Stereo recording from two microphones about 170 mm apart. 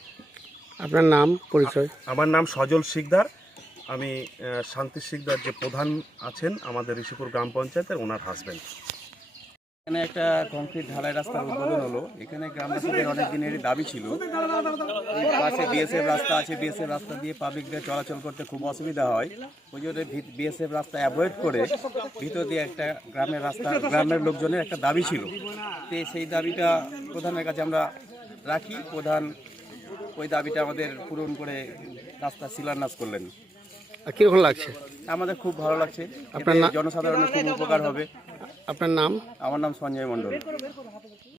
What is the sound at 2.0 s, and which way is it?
Speech, 5° left (ahead or behind).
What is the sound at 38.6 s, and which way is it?
Speech, 5° right (ahead or behind).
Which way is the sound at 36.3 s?
5° right (ahead or behind).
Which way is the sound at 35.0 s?
5° left (ahead or behind).